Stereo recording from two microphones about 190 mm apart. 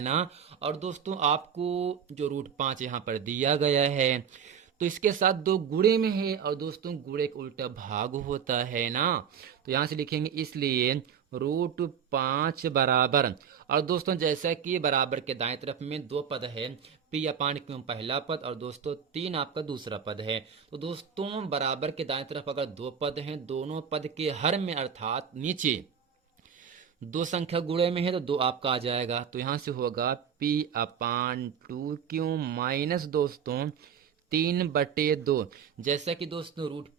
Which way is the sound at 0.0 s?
40° right (ahead or behind).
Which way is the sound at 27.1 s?
40° right (ahead or behind).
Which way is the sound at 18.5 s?
35° right (ahead or behind).